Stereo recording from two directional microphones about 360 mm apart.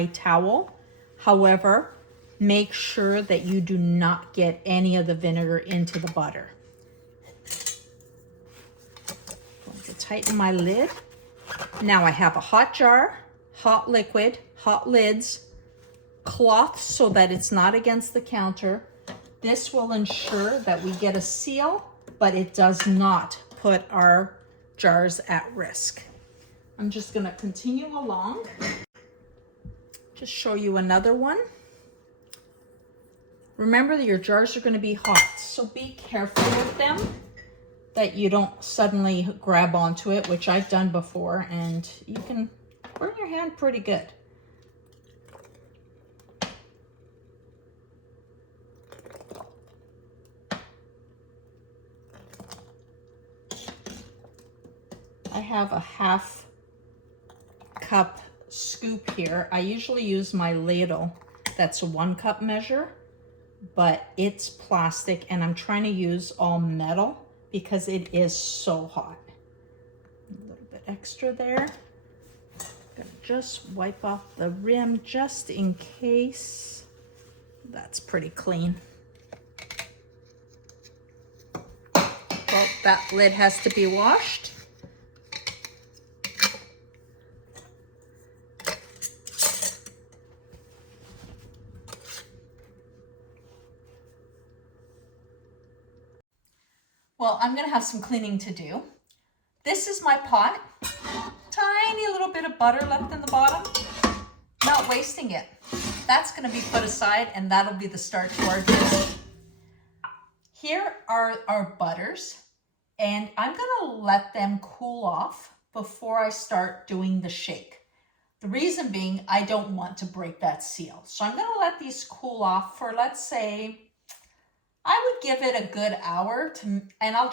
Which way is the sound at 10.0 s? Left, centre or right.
Right.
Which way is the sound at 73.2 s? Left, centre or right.
Right.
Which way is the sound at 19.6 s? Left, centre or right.
Centre.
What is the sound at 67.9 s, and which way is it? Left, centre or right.
Speech, centre.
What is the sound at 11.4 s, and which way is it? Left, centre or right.
Zipper, centre.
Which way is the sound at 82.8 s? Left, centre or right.
Right.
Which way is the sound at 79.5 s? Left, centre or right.
Centre.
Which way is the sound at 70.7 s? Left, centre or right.
Right.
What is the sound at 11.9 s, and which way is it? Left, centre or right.
Speech, right.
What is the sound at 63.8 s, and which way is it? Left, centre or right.
Speech, right.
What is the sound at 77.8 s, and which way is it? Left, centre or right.
Speech, right.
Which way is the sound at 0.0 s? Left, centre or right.
Right.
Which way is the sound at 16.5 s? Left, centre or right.
Right.